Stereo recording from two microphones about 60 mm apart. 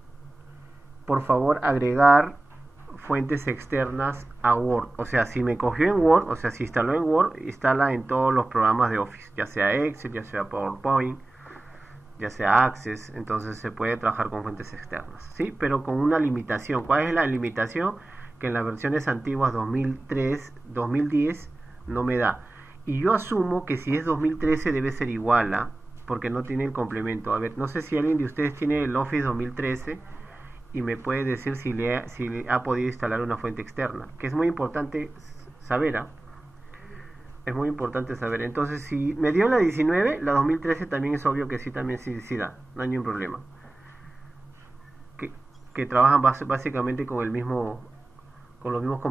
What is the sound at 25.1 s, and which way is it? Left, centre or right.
Speech, right.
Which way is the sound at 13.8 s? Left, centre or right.
Right.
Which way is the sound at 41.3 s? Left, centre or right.
Right.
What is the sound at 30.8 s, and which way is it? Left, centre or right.
Speech, right.